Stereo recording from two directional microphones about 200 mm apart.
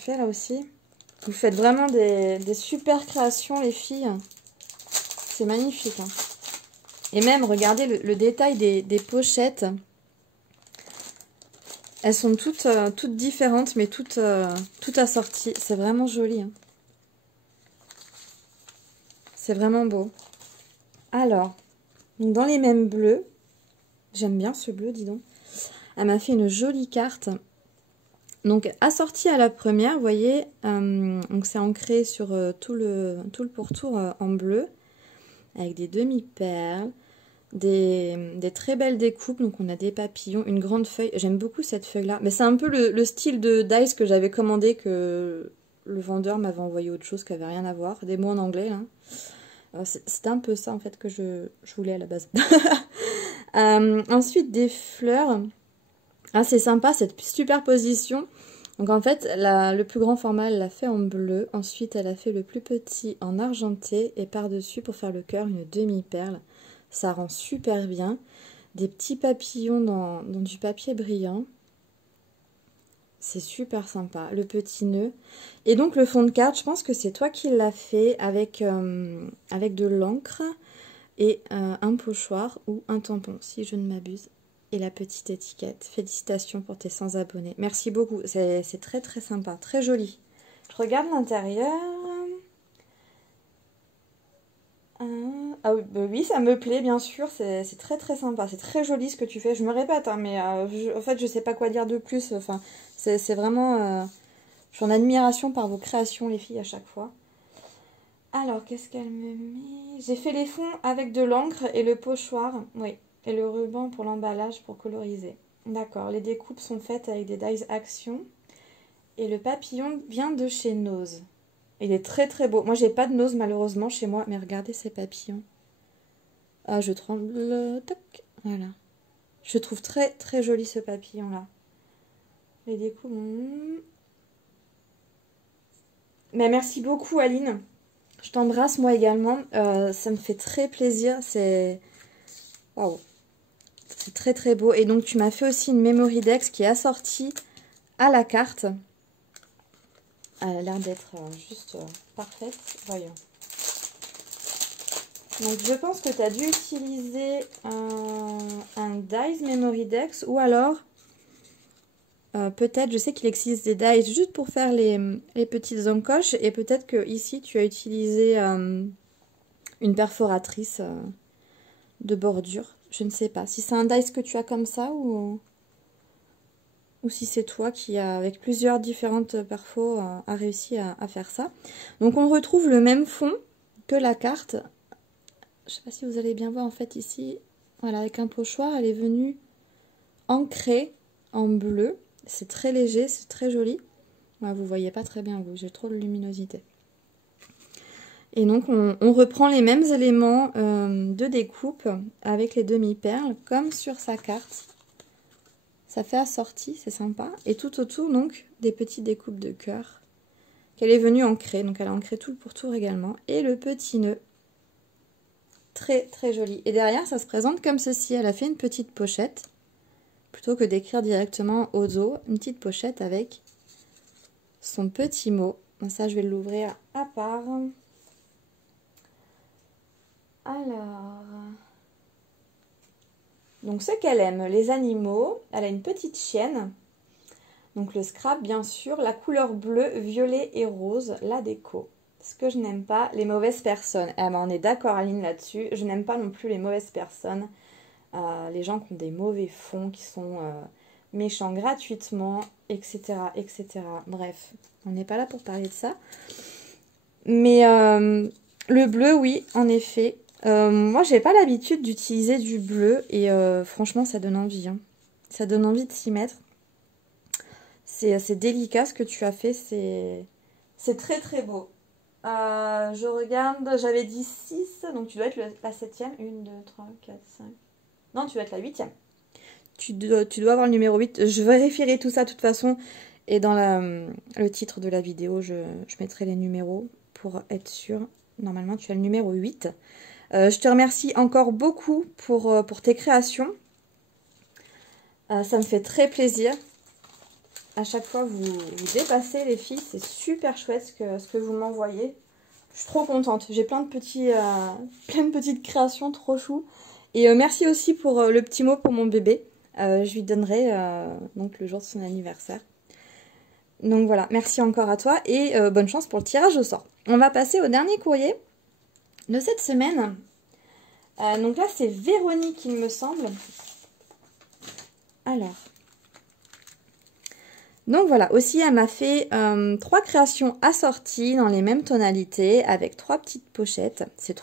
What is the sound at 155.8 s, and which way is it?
Speech, 35° right (ahead or behind).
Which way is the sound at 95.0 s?
25° right (ahead or behind).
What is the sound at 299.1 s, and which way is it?
Speech, 50° right (ahead or behind).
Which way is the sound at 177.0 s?
35° right (ahead or behind).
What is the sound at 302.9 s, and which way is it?
Speech, 20° right (ahead or behind).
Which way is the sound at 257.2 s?
35° right (ahead or behind).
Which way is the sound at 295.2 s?
50° right (ahead or behind).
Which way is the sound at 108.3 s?
40° right (ahead or behind).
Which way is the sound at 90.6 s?
25° right (ahead or behind).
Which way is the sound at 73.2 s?
35° right (ahead or behind).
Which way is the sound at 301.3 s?
20° right (ahead or behind).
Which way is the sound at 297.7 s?
55° right (ahead or behind).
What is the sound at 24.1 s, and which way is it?
Speech, 25° right (ahead or behind).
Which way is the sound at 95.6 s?
20° right (ahead or behind).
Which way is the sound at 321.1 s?
25° right (ahead or behind).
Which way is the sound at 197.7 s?
35° right (ahead or behind).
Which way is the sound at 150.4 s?
30° right (ahead or behind).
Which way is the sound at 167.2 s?
40° right (ahead or behind).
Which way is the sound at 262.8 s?
45° right (ahead or behind).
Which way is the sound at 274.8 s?
10° right (ahead or behind).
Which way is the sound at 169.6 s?
30° right (ahead or behind).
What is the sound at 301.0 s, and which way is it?
Speech, 35° right (ahead or behind).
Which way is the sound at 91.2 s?
5° right (ahead or behind).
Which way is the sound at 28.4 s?
40° right (ahead or behind).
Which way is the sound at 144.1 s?
45° right (ahead or behind).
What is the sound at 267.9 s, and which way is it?
Speech, 40° right (ahead or behind).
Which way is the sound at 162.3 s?
40° right (ahead or behind).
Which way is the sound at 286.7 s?
50° right (ahead or behind).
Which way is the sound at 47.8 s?
35° right (ahead or behind).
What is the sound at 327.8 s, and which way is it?
Speech, 45° right (ahead or behind).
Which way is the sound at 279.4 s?
40° right (ahead or behind).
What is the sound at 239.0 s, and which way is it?
Speech, 45° right (ahead or behind).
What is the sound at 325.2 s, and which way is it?
Speech, 45° right (ahead or behind).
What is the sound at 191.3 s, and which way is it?
A woman's voice, 35° right (ahead or behind).